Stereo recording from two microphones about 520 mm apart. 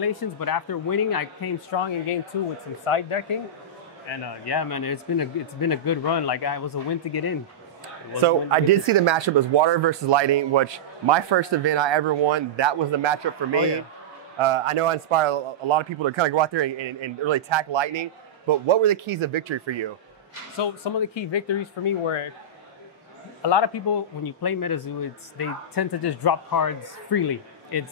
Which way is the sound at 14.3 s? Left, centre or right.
Right.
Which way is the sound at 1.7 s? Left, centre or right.
Left.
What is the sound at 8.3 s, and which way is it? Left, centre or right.
Speech, right.